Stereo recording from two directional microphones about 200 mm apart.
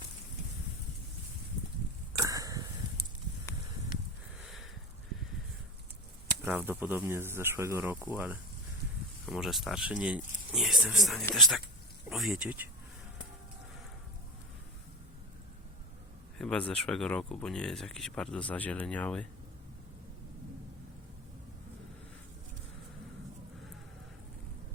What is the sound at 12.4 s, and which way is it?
Speech, 5° right (ahead or behind).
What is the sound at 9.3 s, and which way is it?
Speech, centre (ahead or behind).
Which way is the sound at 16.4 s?
5° left (ahead or behind).